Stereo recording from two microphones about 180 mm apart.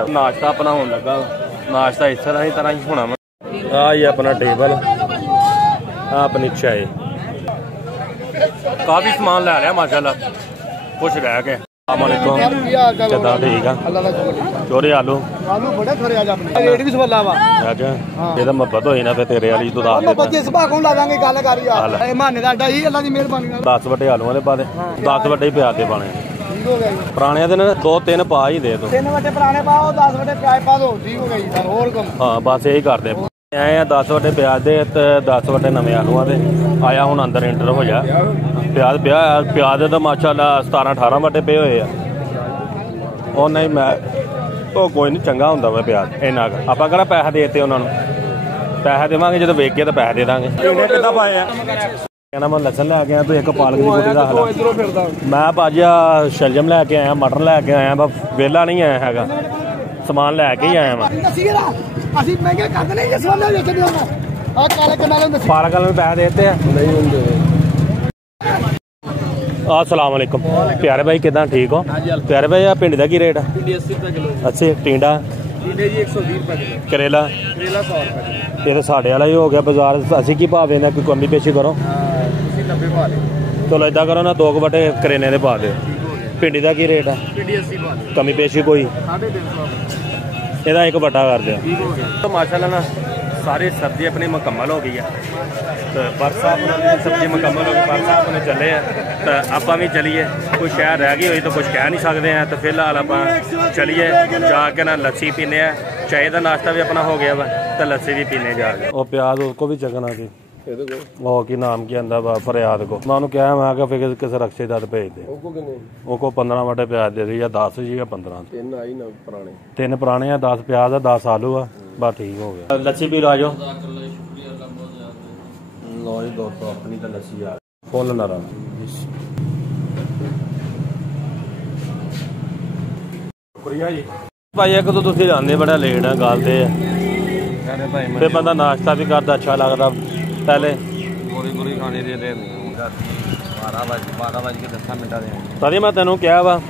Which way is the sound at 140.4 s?
Centre (ahead or behind).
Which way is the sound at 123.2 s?
10° left (ahead or behind).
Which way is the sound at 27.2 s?
5° left (ahead or behind).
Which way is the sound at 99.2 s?
Centre (ahead or behind).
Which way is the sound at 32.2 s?
5° right (ahead or behind).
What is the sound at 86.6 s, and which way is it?
A man's voice, 15° right (ahead or behind).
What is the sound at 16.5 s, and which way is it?
Speech, 5° right (ahead or behind).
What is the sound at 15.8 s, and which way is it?
Speech, 15° right (ahead or behind).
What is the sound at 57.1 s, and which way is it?
Speech, 15° left (ahead or behind).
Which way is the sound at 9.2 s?
5° left (ahead or behind).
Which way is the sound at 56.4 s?
30° left (ahead or behind).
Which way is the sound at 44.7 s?
15° left (ahead or behind).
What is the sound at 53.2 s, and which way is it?
Speech, 15° left (ahead or behind).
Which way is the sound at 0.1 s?
Centre (ahead or behind).